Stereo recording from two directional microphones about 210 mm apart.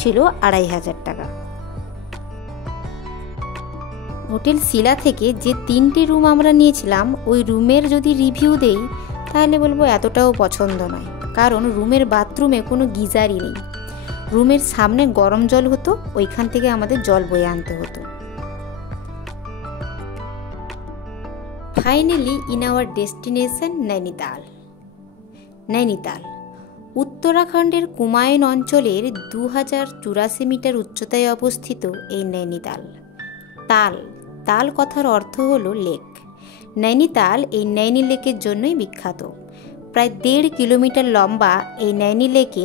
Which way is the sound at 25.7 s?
45° left (ahead or behind).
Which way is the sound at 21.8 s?
50° left (ahead or behind).